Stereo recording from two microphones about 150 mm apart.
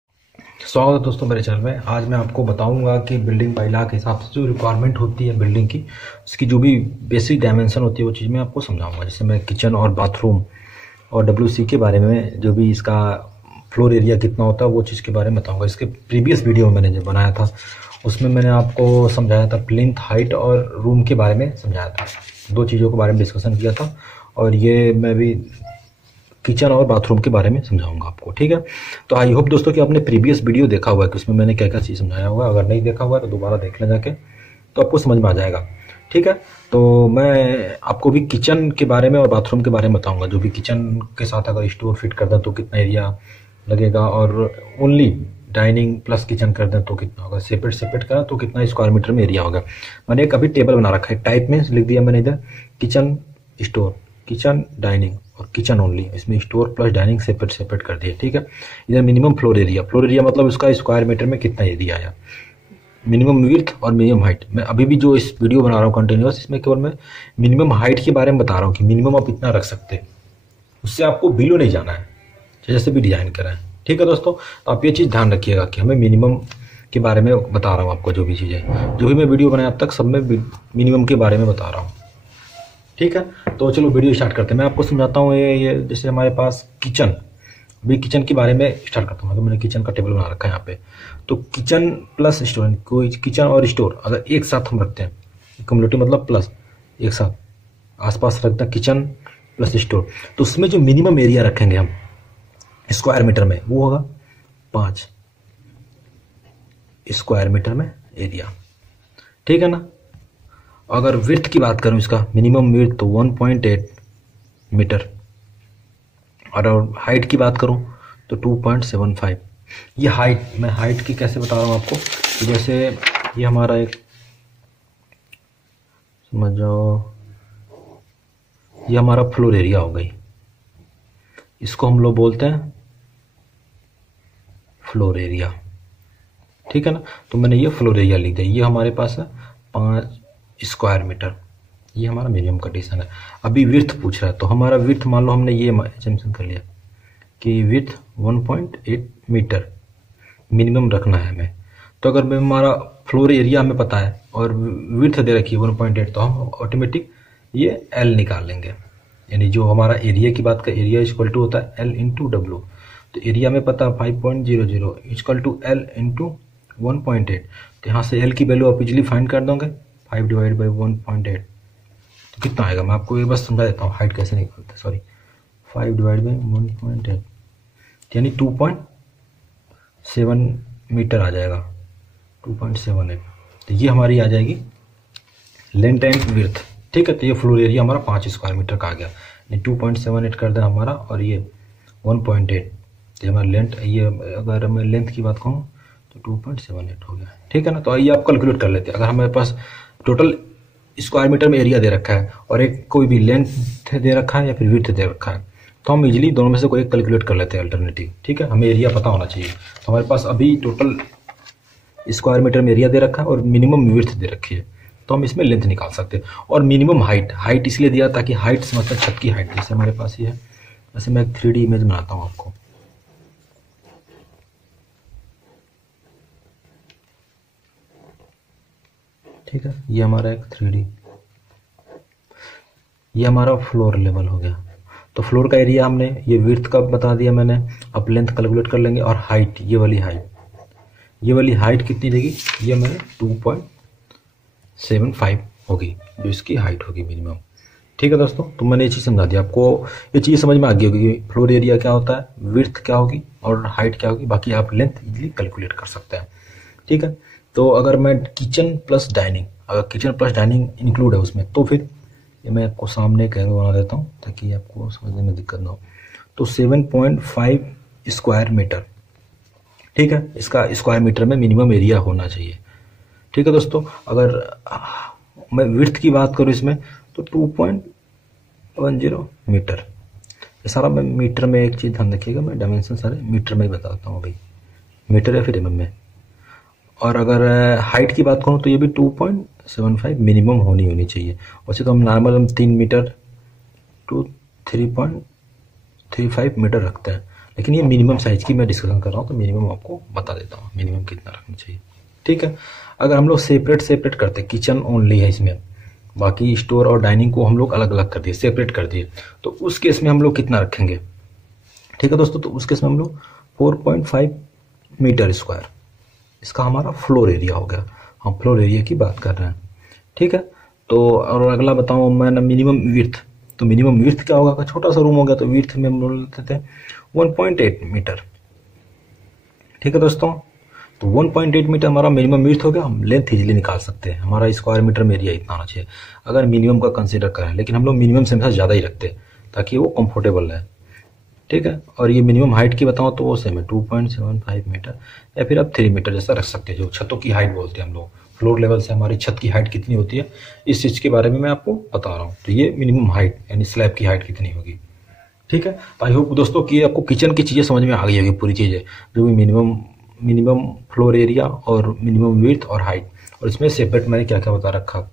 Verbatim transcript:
स्वागत है दोस्तों मेरे चैनल में। आज मैं आपको बताऊंगा कि बिल्डिंग बाई लॉ के हिसाब से जो रिक्वायरमेंट होती है बिल्डिंग की, उसकी जो भी बेसिक डायमेंशन होती है वो चीज़ मैं आपको समझाऊंगा। जैसे मैं किचन और बाथरूम और डब्ल्यूसी के बारे में, जो भी इसका फ्लोर एरिया कितना होता है वो चीज़ के बारे में बताऊँगा। इसके प्रीवियस वीडियो में मैंने जो बनाया था उसमें मैंने आपको समझाया था प्लिंथ हाइट और रूम के बारे में समझाया था, दो चीज़ों के बारे में डिस्कशन किया था। और ये मैं भी किचन और बाथरूम के बारे में समझाऊंगा आपको, ठीक है। तो आई होप दोस्तों कि आपने प्रीवियस वीडियो देखा हुआ है कि उसमें मैंने क्या क्या चीज़ समझाया हुआ है। अगर नहीं देखा हुआ है तो दोबारा देख लें जाके, तो आपको समझ में आ जाएगा, ठीक है। तो मैं आपको भी किचन के बारे में और बाथरूम के बारे में बताऊंगा। जो भी किचन के साथ अगर स्टोर फिट कर दें तो कितना एरिया लगेगा, और ओनली डाइनिंग प्लस किचन कर दें तो कितना होगा, सेपरेट सेपरेट करें तो कितना स्क्वायर मीटर में एरिया होगा। मैंने एक अभी टेबल बना रखा है, टाइप में लिख दिया मैंने इधर किचन स्टोर, किचन डाइनिंग और किचन ओनली। इसमें store plus dining separate separate कर दिया, ठीक है। इधर minimum floor area, floor area मतलब उसका स्क्वायर मीटर में कितना एरिया आया, मिनिमम विड्थ और मिनिमम हाइट। मैं अभी भी जो इस वीडियो बना रहा हूँ कंटिन्यूअस, इसमें केवल मैं मिनिमम हाइट के बारे में बता रहा हूँ कि मिनिमम आप इतना रख सकते हैं, उससे आपको बिलो नहीं जाना है, जैसे भी डिजाइन कराएं, ठीक है दोस्तों। तो आप ये चीज़ ध्यान रखिएगा कि हमें मिनिमम के बारे में बता रहा हूँ आपको। जो भी चीज़ें जो भी मैं वीडियो बनाया अब तक सब में मिनिमम के बारे में बता रहा हूँ, ठीक है। तो चलो वीडियो स्टार्ट करते हैं। मैं आपको समझाता हूँ ये ये जैसे हमारे पास किचन, अभी किचन के बारे में स्टार्ट करता हूँ। तो मैंने किचन का टेबल बना रखा है यहाँ पे। तो किचन प्लस स्टोर, कोई किचन और स्टोर अगर एक साथ हम रखते हैं, कम्युनिटी मतलब प्लस एक साथ आसपास रखते हैं किचन प्लस स्टोर, तो उसमें जो मिनिमम एरिया रखेंगे हम स्क्वायर मीटर में वो होगा पाँच स्क्वायर मीटर में एरिया, ठीक है ना। अगर विड्थ की बात करूं, इसका मिनिमम विड्थ तो वन पॉइंट एट मीटर, और हाइट की बात करूं तो टू पॉइंट सेवन फाइव। ये हाइट, मैं हाइट की कैसे बता रहा हूं आपको, तो जैसे ये हमारा एक समझ जाओ, ये हमारा फ्लोर एरिया हो गई, इसको हम लोग बोलते हैं फ्लोर एरिया, ठीक है ना। तो मैंने ये फ्लोर एरिया लिख दिया। ये हमारे पास है पाँच स्क्वायर मीटर, ये हमारा मिनिमम कंडीशन है। अभी विड्थ पूछ रहा है, तो हमारा विड्थ मान लो हमने ये एजम्पशन कर लिया कि width one point eight metre minimum रखना है हमें। तो अगर मैं हमारा फ्लोर एरिया हमें पता है और विड्थ दे रखी है वन पॉइंट एट, तो हम ऑटोमेटिक ये एल निकाल लेंगे, यानी जो हमारा एरिया की बात का एरिया इक्वल टू होता है एल इंटू डब्ल्यू। तो एरिया में पता है five point zero zero equal to L into one point eight. तो यहाँ से एल की वैल्यू आप इजिली फाइंड कर दोगे, five divide by one point eight तो कितना आएगा। मैं आपको ये बस समझा देता हूँ हाइट कैसे निकालते हैं। Sorry, five divide by one point eight यानी टू पॉइंट सेवन मीटर आ जाएगा, टू पॉइंट सेवन एट। तो ये हमारी आ जाएगी लेंथ एंड विड्थ, ठीक है। तो ये फ्लोर एरिया हमारा पाँच स्क्वायर मीटर का आ गया, ये टू पॉइंट सेवन एट कर देना हमारा, और ये वन पॉइंट एट, तो हमारा लेंथ, ये अगर मैं लेंथ की बात कहूँ तो टू पॉइंट सेवन एट हो गया, ठीक है ना। तो ये आप कैलकुलेट कर लेते हैं। अगर हमारे पास टोटल स्क्वायर मीटर में एरिया दे रखा है और एक कोई भी लेंथ दे रखा है या फिर विड्थ दे रखा है, तो हम इजीली दोनों में से कोई एक कैलकुलेट कर लेते हैं अल्टरनेटिव, ठीक है। हमें एरिया पता होना चाहिए। तो हमारे पास अभी टोटल स्क्वायर मीटर में एरिया दे रखा है और मिनिमम विड्थ दे रखी है, तो हम इसमें लेंथ निकाल सकते हैं। और मिनिमम हाइट, हाइट इसलिए दिया ताकि हाइट मतलब छत की हाइट, जैसे हमारे पास ये है, वैसे मैं एक थ्री डी इमेज बनाता हूँ आपको। ठीक है, ये हमारा एक थ्री डी, ये हमारा फ्लोर लेवल हो गया। तो फ्लोर का एरिया हमने, ये विड्थ का बता दिया मैंने, अब लेंथ कैलकुलेट कर लेंगे। और हाइट, ये वाली हाइट, ये वाली हाइट कितनी देगी, ये मैंने टू पॉइंट सेवन फाइव होगी जो इसकी हाइट होगी मिनिमम, ठीक है दोस्तों। तो मैंने ये चीज़ समझा दी आपको, ये चीज़ समझ में आ गई होगी फ्लोर एरिया क्या होता है, विड्थ क्या होगी और हाइट क्या होगी। बाकी आप लेंथ इजीली कैलकुलेट कर सकते हैं, ठीक है। तो अगर मैं किचन प्लस डाइनिंग, अगर किचन प्लस डाइनिंग इंक्लूड है उसमें, तो फिर ये मैं आपको सामने एक एंगल बना देता हूँ ताकि आपको समझने में दिक्कत ना हो। तो seven point five square metre, ठीक है, इसका स्क्वायर मीटर में मिनिमम एरिया होना चाहिए, ठीक है दोस्तों। अगर मैं विड्थ की बात करूँ इसमें तो two point one zero metre, ये सारा मैं मीटर में, एक चीज़ ध्यान रखिएगा, मैं डायमेंशन सारे मीटर में ही बताता हूँ भाई, मीटर या फिर एम एम में। और अगर हाइट की बात करूँ तो ये भी two point seven five minimum होनी होनी चाहिए। वैसे तो हम नॉर्मल हम तीन metre to three point three five metre रखते हैं, लेकिन ये मिनिमम साइज की मैं डिस्कशन कर रहा हूँ, तो मिनिमम आपको बता देता हूँ मिनिमम कितना रखना चाहिए, ठीक है। अगर हम लोग सेपरेट सेपरेट करते, किचन ओनली है इसमें, बाकी स्टोर और डाइनिंग को हम लोग अलग अलग कर दिए, सेपरेट कर दिए, तो उस केस में हम लोग कितना रखेंगे, ठीक है दोस्तों। तो उस केस में हम लोग four point five metre square, इसका हमारा फ्लोर एरिया हो गया, हम फ्लोर एरिया की बात कर रहे हैं, ठीक है। तो और अगला बताऊँ मैंने मिनिमम विड्थ, तो मिनिमम विड्थ क्या होगा, छोटा सा रूम हो गया तो विड्थ में हम बोल लेते थे वन पॉइंट एट मीटर, ठीक है दोस्तों। तो वन पॉइंट एट मीटर हमारा मिनिमम विड्थ हो गया, हम लेंथ इजीली निकाल सकते हैं, हमारा स्क्वायर मीटर में एरिया इतना होना चाहिए अगर मिनिमम का कंसीडर करें, लेकिन हम लोग मिनिमम से हमेशा ज़्यादा ही रखते हैं ताकि वो कंफर्टेबल है, ठीक है। और ये मिनिमम हाइट की बताऊँ तो वो सेम है two point seven five metre, या फिर आप थ्री मीटर जैसा रख सकते हैं, जो छतों की हाइट बोलते हैं हम लोग, फ्लोर लेवल से हमारी छत की हाइट कितनी होती है, इस चीज़ के बारे में मैं आपको बता रहा हूँ। तो ये मिनिमम हाइट यानी स्लैब की हाइट कितनी होगी, ठीक है। तो आई होप दोस्तों कि आपको किचन की चीज़ें समझ में आ गई होगी, पूरी चीज़ें, जो भी मिनिमम मिनिमम फ्लोर एरिया और मिनिमम विड्थ और हाइट, और इसमें सेपरेट मैंने क्या क्या बता रखा।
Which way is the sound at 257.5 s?
30° left (ahead or behind).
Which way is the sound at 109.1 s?
5° left (ahead or behind).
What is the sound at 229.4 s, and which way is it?
A man's voice, 25° left (ahead or behind).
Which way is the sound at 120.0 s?
15° left (ahead or behind).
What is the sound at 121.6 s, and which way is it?
Speech, 40° right (ahead or behind).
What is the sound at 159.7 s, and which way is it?
Speech, 10° left (ahead or behind).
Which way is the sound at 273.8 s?
20° left (ahead or behind).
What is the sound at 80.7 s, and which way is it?
Speech, 20° right (ahead or behind).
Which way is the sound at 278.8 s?
15° left (ahead or behind).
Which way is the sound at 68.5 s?
5° right (ahead or behind).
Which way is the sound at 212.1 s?
20° left (ahead or behind).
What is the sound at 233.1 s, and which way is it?
A man's voice, 20° left (ahead or behind).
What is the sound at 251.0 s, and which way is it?
Speech, 25° left (ahead or behind).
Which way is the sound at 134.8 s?
5° left (ahead or behind).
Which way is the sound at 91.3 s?
15° left (ahead or behind).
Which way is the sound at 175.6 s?
20° left (ahead or behind).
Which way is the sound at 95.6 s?
25° left (ahead or behind).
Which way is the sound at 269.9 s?
15° left (ahead or behind).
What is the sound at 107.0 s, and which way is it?
Speech, 20° left (ahead or behind).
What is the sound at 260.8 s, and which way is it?
Speech, 30° left (ahead or behind).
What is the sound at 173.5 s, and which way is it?
Speech, 15° left (ahead or behind).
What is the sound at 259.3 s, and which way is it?
Speech, 10° left (ahead or behind).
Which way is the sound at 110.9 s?
5° left (ahead or behind).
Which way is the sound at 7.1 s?
5° left (ahead or behind).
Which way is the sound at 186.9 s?
10° left (ahead or behind).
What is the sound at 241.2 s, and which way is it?
Speech, 15° left (ahead or behind).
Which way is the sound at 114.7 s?
5° left (ahead or behind).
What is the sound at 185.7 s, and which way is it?
Speech, 10° right (ahead or behind).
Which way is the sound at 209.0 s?
5° right (ahead or behind).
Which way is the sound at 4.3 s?
Centre (ahead or behind).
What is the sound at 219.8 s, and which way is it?
Speech, centre (ahead or behind).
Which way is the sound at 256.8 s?
25° left (ahead or behind).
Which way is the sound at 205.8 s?
10° left (ahead or behind).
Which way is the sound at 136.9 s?
5° left (ahead or behind).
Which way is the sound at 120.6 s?
5° right (ahead or behind).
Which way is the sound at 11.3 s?
20° right (ahead or behind).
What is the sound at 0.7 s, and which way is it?
A man's voice, 5° left (ahead or behind).